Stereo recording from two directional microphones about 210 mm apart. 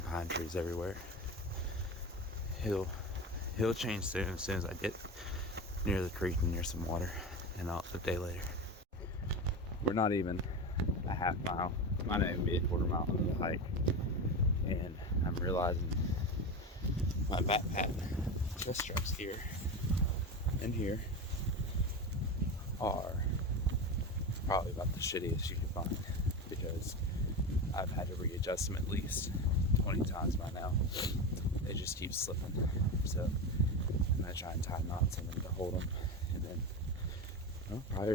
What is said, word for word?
pine trees everywhere. He'll he'll change soon as soon as I get near the creek and near some water, and I'll update later. We're not even a half mile, might not even be a quarter mile of the hike, and I'm realizing my backpack chest straps here and here are probably about the shittiest you can find, because I've had to readjust them at least twenty times by now. They just keep slipping. So I'm gonna try and tie knots in them to hold them, and then well, probably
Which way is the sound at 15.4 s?
15° left (ahead or behind).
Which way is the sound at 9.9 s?
15° left (ahead or behind).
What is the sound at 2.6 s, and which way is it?
Speech, centre (ahead or behind).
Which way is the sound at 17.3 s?
25° left (ahead or behind).